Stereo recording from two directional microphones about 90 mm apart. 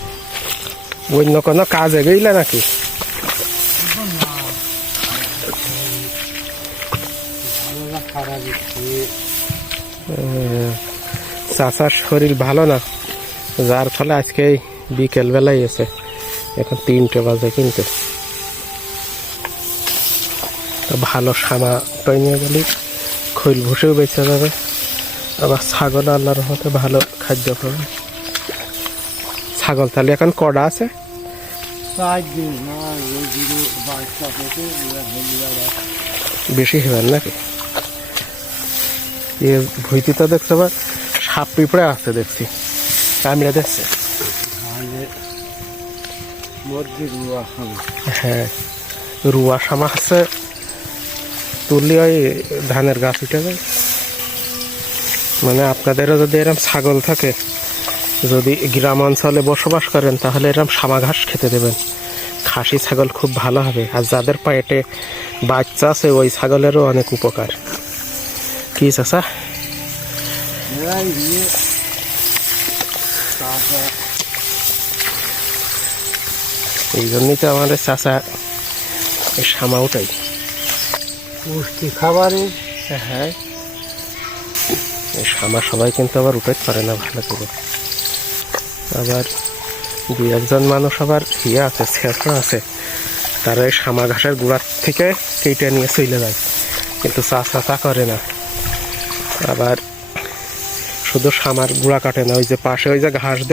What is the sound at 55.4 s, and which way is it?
Speech, centre (ahead or behind).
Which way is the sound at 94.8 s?
10° right (ahead or behind).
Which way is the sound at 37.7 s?
45° left (ahead or behind).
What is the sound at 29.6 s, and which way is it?
Speech, 5° right (ahead or behind).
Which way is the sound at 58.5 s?
20° right (ahead or behind).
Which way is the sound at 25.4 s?
10° left (ahead or behind).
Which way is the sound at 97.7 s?
10° left (ahead or behind).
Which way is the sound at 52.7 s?
5° right (ahead or behind).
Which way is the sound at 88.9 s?
Centre (ahead or behind).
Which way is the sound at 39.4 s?
20° right (ahead or behind).